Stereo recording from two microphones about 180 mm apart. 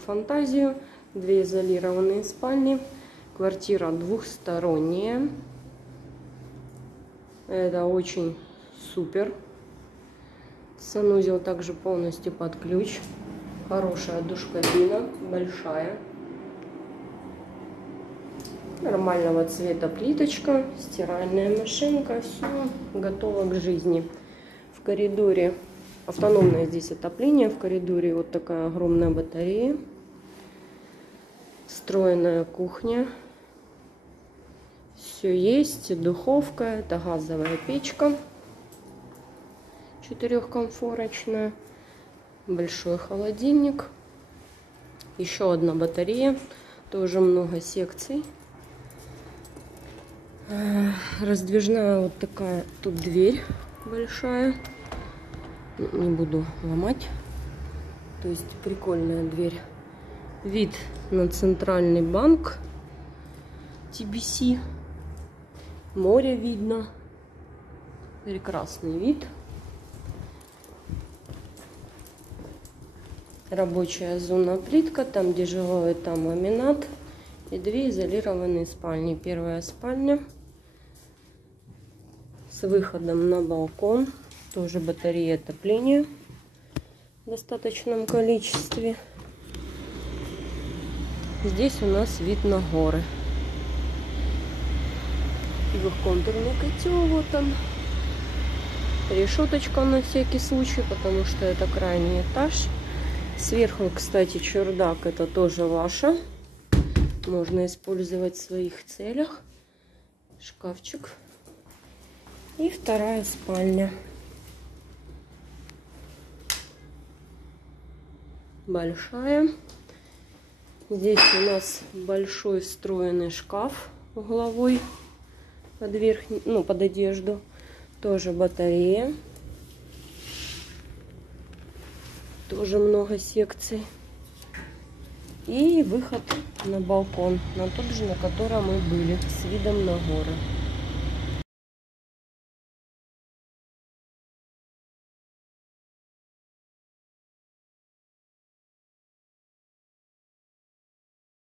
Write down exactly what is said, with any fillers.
Фантазию, две изолированные спальни, квартира двухсторонняя. Это очень супер. Санузел также полностью под ключ. Хорошая душ-кабина, большая. Нормального цвета плиточка, стиральная машинка, все готово к жизни. В коридоре автономное здесь отопление, в коридоре вот такая огромная батарея. Встроенная кухня. Все есть, духовка, это газовая печка четырехкомфорочная, большой холодильник, еще одна батарея, тоже много секций. Раздвижная вот такая тут дверь большая, не буду ломать, то есть прикольная дверь. Вид на центральный банк ти би си, море видно, прекрасный вид. Рабочая зона плитка, там где жилой, там ламинат. И две изолированные спальни. Первая спальня с выходом на балкон. Тоже батарея отопления в достаточном количестве. Здесь у нас вид на горы. Двухконтурный котел, вот он. Решеточка на всякий случай, потому что это крайний этаж. Сверху, кстати, чердак, это тоже ваше. Можно использовать в своих целях. Шкафчик. И вторая спальня. Большая. Здесь у нас большой встроенный шкаф угловой под верхний, ну, под одежду. Тоже батарея. Тоже много секций. И выход на балкон, на тот же, на котором мы были, с видом на горы.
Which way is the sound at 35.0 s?
Centre (ahead or behind).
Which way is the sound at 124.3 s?
5° right (ahead or behind).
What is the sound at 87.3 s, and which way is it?
Speech, 10° left (ahead or behind).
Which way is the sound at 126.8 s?
15° right (ahead or behind).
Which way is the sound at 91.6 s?
Centre (ahead or behind).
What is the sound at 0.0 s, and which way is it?
A woman's voice, 5° left (ahead or behind).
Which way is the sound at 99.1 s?
Centre (ahead or behind).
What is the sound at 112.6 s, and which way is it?
A woman's voice, 10° right (ahead or behind).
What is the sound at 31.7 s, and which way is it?
A woman's voice, 5° left (ahead or behind).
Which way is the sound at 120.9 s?
10° right (ahead or behind).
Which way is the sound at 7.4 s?
5° left (ahead or behind).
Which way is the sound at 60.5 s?
Centre (ahead or behind).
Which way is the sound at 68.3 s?
5° left (ahead or behind).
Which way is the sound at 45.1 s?
Centre (ahead or behind).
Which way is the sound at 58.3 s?
10° left (ahead or behind).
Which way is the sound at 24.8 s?
5° left (ahead or behind).